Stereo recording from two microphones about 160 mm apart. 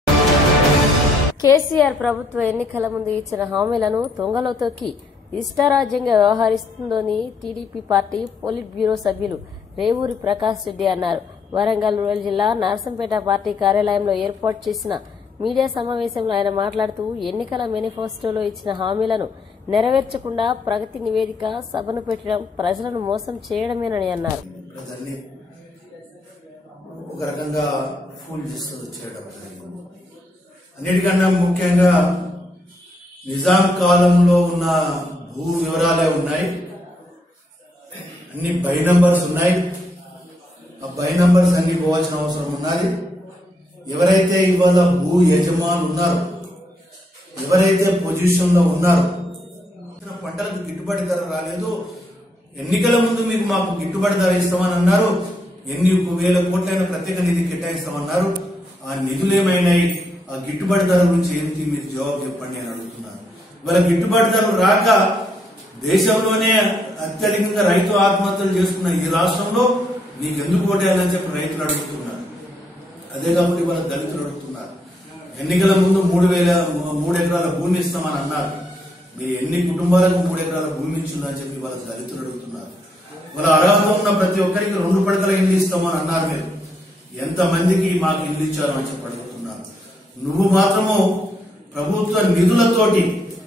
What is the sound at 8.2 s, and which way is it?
A woman's voice, 20° right (ahead or behind).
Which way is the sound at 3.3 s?
20° right (ahead or behind).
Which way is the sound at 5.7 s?
20° right (ahead or behind).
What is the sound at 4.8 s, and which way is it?
A woman's voice, centre (ahead or behind).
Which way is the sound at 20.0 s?
25° right (ahead or behind).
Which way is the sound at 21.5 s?
25° right (ahead or behind).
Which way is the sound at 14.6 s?
Centre (ahead or behind).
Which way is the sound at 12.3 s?
30° right (ahead or behind).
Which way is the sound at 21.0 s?
Centre (ahead or behind).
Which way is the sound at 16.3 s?
30° right (ahead or behind).